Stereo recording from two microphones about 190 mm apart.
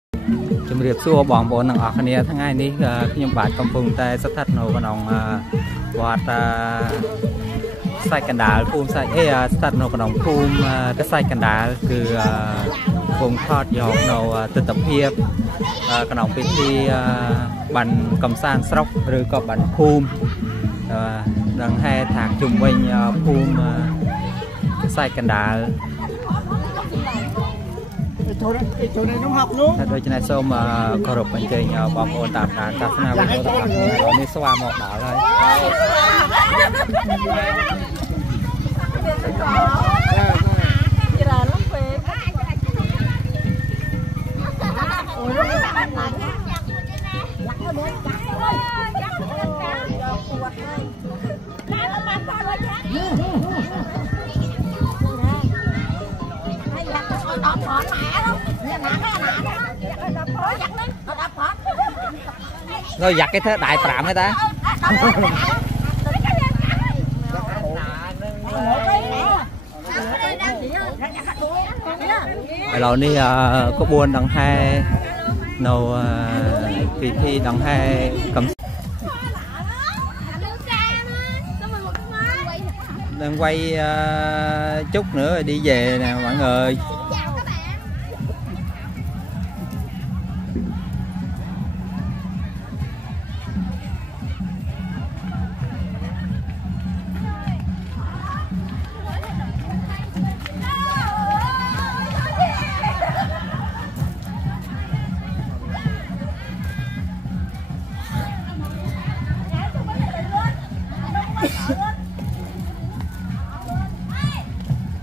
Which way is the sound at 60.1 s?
15° left (ahead or behind).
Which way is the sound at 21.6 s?
5° left (ahead or behind).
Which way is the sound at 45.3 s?
5° left (ahead or behind).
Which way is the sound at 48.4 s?
10° left (ahead or behind).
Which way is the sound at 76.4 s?
50° left (ahead or behind).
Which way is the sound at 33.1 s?
45° left (ahead or behind).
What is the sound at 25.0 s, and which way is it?
Speech, 10° left (ahead or behind).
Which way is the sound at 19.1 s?
10° right (ahead or behind).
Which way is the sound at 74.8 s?
55° left (ahead or behind).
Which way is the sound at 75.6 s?
Centre (ahead or behind).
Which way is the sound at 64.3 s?
20° left (ahead or behind).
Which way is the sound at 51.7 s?
25° left (ahead or behind).